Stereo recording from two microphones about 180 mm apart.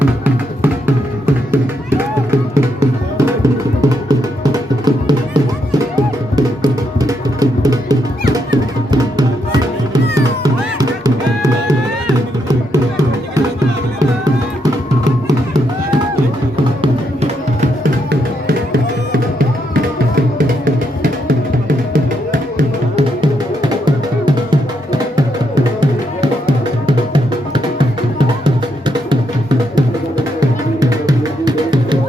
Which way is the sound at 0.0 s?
10° right (ahead or behind).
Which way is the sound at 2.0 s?
15° right (ahead or behind).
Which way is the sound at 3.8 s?
20° right (ahead or behind).